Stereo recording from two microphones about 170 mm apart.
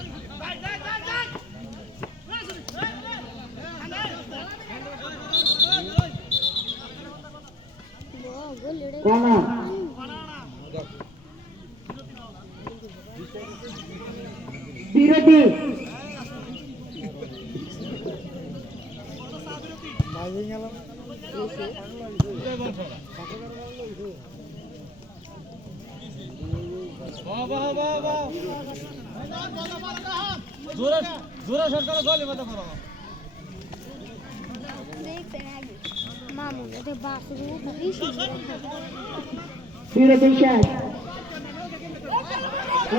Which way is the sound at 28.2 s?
45° right (ahead or behind).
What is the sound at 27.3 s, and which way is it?
Speech, 70° right (ahead or behind).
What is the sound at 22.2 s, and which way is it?
Speech, 30° right (ahead or behind).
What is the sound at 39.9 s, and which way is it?
Speech, 55° right (ahead or behind).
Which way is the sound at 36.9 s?
30° left (ahead or behind).